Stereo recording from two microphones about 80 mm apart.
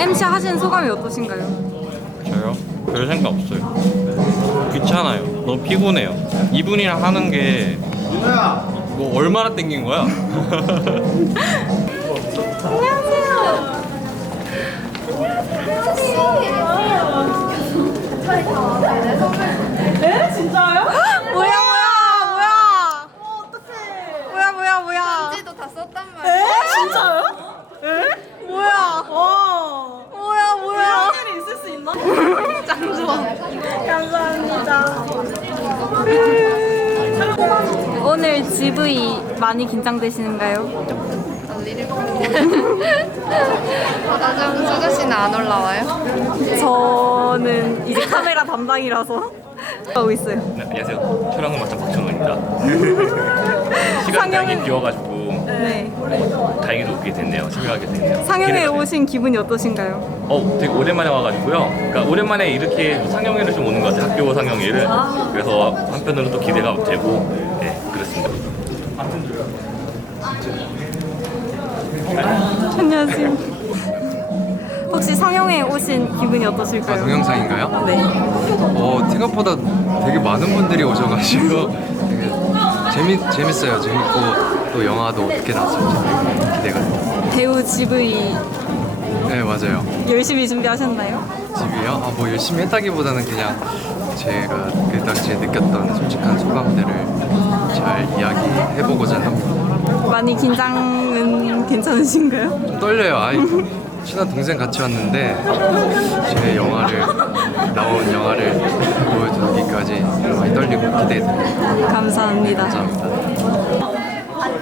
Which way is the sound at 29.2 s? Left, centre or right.
Left.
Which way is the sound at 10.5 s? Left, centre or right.
Centre.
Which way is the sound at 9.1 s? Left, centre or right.
Centre.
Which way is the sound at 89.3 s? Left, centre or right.
Centre.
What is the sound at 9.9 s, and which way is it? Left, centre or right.
Speech, centre.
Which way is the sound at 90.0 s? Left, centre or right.
Left.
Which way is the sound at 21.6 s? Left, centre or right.
Right.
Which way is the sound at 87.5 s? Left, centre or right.
Left.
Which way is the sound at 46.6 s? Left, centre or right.
Right.